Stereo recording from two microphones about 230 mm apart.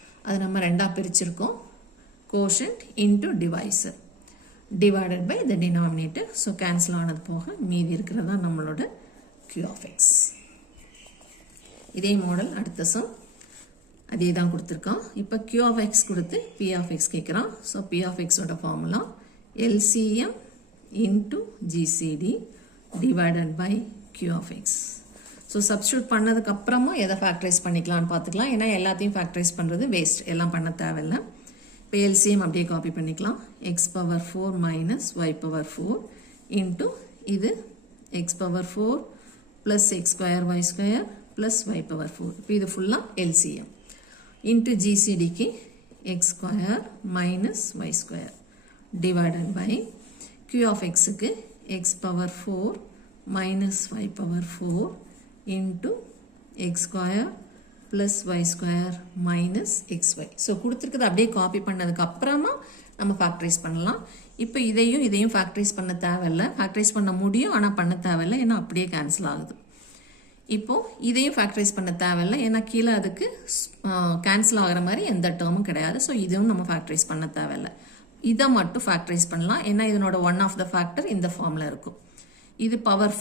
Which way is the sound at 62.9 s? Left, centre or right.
Left.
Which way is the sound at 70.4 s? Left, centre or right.
Left.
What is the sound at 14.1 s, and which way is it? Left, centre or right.
Speech, left.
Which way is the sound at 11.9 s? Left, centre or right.
Left.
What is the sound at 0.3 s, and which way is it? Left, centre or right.
A woman's voice, left.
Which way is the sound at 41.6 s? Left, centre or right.
Left.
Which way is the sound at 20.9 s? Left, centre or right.
Left.